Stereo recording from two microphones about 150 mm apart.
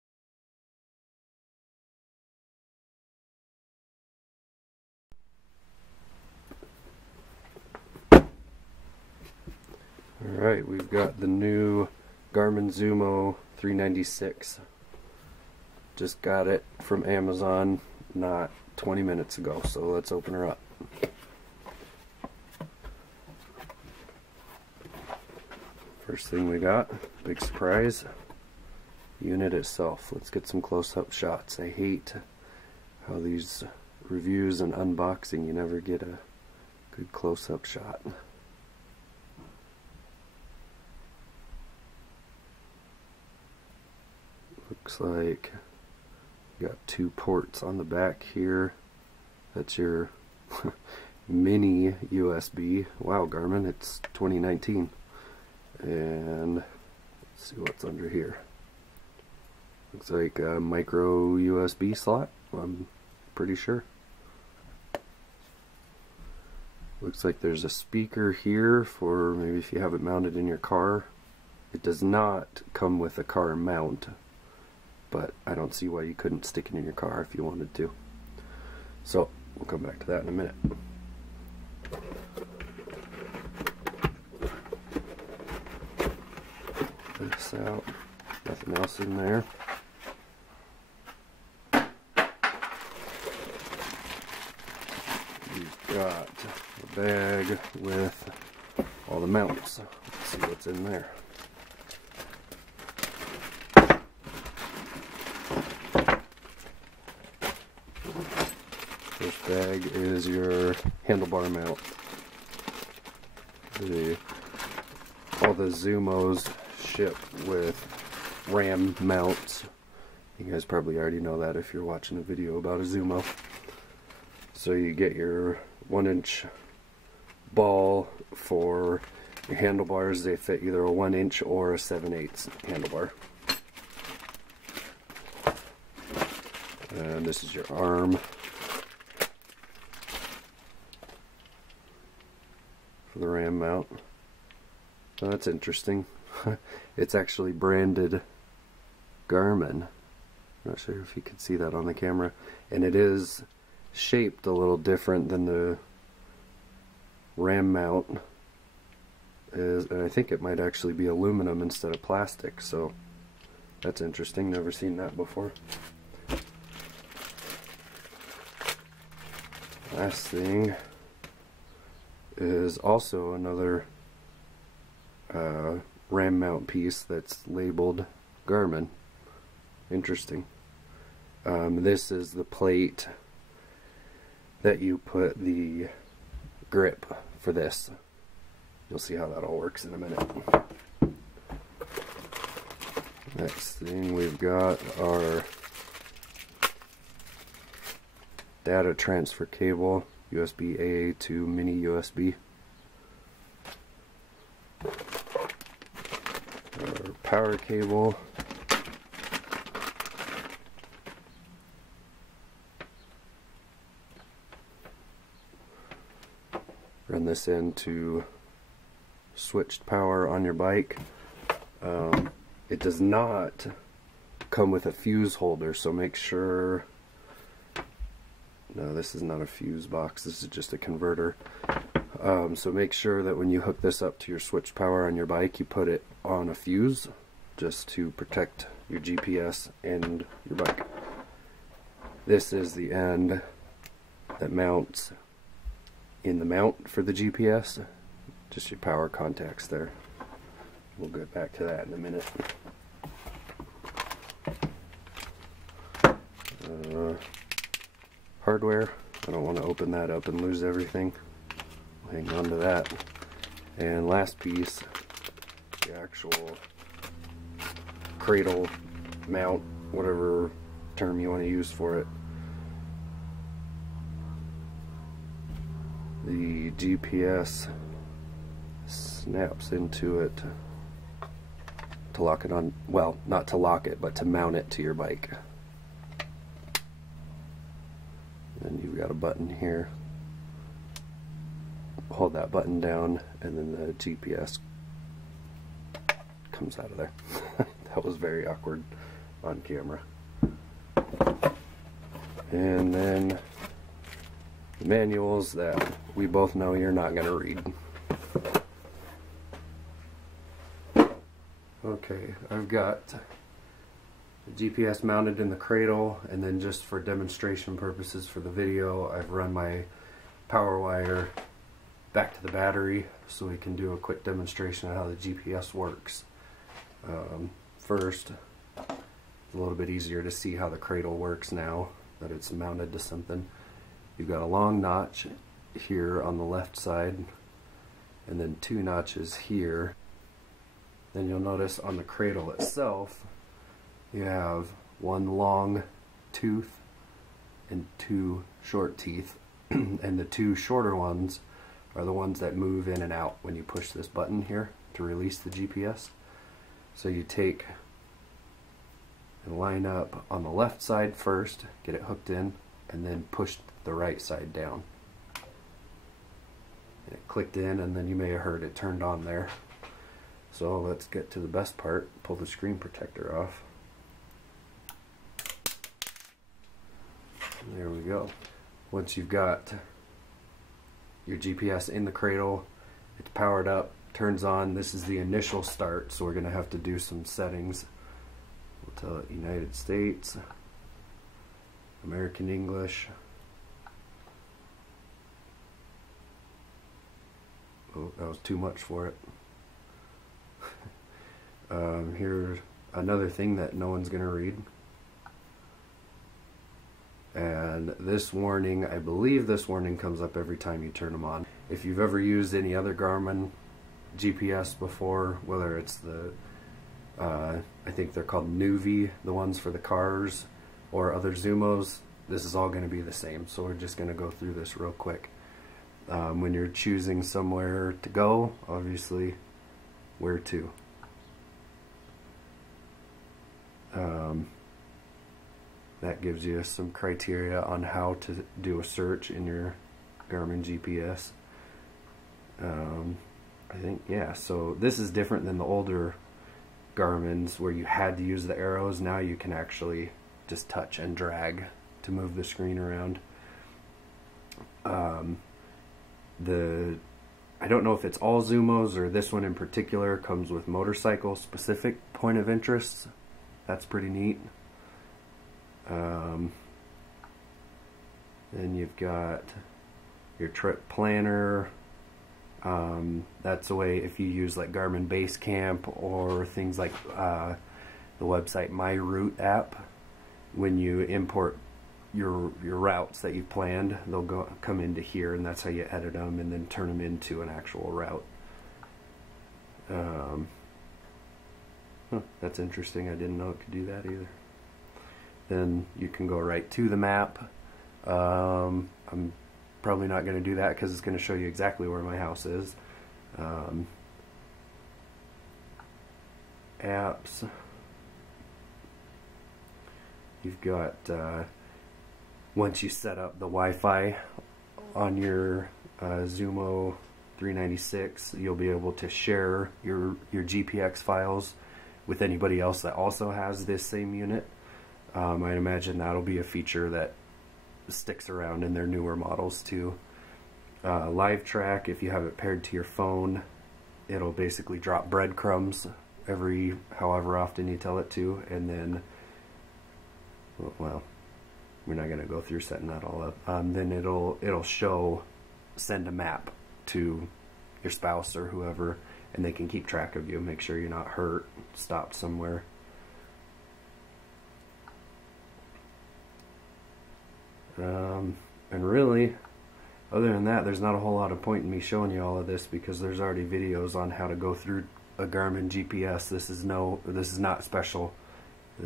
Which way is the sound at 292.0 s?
20° right (ahead or behind).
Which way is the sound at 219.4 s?
20° right (ahead or behind).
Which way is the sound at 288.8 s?
20° right (ahead or behind).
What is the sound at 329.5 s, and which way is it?
Speech, 20° right (ahead or behind).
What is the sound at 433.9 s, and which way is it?
Speech, 15° right (ahead or behind).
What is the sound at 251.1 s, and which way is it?
Speech, 20° right (ahead or behind).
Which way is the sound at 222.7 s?
20° right (ahead or behind).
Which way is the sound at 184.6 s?
20° right (ahead or behind).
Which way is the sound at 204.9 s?
10° left (ahead or behind).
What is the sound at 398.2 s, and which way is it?
Speech, 20° right (ahead or behind).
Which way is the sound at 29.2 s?
20° right (ahead or behind).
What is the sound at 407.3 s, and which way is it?
Speech, 20° right (ahead or behind).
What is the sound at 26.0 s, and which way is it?
Speech, 20° right (ahead or behind).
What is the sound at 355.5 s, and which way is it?
Speech, 20° right (ahead or behind).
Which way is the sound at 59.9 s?
20° right (ahead or behind).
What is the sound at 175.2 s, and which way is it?
Speech, 20° right (ahead or behind).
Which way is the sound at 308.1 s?
20° right (ahead or behind).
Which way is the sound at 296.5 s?
20° right (ahead or behind).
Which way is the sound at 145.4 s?
20° right (ahead or behind).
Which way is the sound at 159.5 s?
20° right (ahead or behind).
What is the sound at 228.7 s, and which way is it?
Speech, 20° right (ahead or behind).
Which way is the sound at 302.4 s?
20° right (ahead or behind).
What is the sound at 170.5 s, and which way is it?
Speech, 20° right (ahead or behind).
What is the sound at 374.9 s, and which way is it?
Camera, centre (ahead or behind).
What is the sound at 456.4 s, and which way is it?
Speech, 15° right (ahead or behind).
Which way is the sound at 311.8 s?
20° right (ahead or behind).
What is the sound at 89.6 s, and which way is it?
Dog, 5° right (ahead or behind).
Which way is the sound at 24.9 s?
Centre (ahead or behind).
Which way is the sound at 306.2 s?
25° right (ahead or behind).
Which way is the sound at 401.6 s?
20° right (ahead or behind).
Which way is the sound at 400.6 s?
20° right (ahead or behind).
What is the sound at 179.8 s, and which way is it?
Speech, 20° right (ahead or behind).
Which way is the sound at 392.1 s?
20° right (ahead or behind).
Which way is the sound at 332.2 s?
20° right (ahead or behind).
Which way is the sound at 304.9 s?
20° right (ahead or behind).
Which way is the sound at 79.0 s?
20° right (ahead or behind).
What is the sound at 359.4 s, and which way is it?
Speech, 25° right (ahead or behind).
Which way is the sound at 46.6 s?
20° right (ahead or behind).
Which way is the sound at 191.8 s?
10° left (ahead or behind).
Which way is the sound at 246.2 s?
20° right (ahead or behind).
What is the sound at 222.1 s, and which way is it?
Speech, 10° left (ahead or behind).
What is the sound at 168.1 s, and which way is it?
Crumpling, 5° right (ahead or behind).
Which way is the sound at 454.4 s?
15° right (ahead or behind).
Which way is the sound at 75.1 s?
25° right (ahead or behind).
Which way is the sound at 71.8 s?
20° right (ahead or behind).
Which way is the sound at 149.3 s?
20° right (ahead or behind).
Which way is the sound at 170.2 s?
5° right (ahead or behind).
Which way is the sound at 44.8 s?
25° right (ahead or behind).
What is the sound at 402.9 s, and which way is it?
Speech, 20° right (ahead or behind).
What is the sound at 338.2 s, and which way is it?
Speech, 20° right (ahead or behind).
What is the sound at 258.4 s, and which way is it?
Speech, 25° right (ahead or behind).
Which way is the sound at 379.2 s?
20° right (ahead or behind).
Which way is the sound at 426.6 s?
20° right (ahead or behind).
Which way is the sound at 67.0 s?
20° right (ahead or behind).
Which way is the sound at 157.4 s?
25° right (ahead or behind).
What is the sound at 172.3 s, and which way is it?
Speech, 20° right (ahead or behind).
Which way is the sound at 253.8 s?
10° left (ahead or behind).